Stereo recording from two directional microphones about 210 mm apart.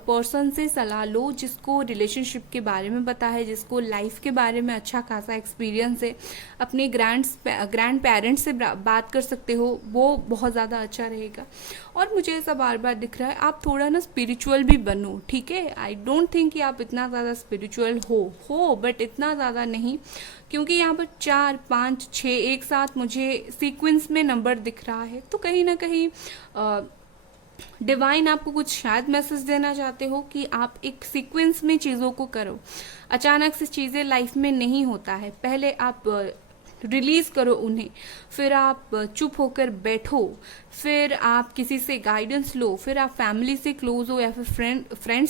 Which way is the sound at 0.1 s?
50° right (ahead or behind).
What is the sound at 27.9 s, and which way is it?
A woman's voice, 50° right (ahead or behind).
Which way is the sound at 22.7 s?
50° right (ahead or behind).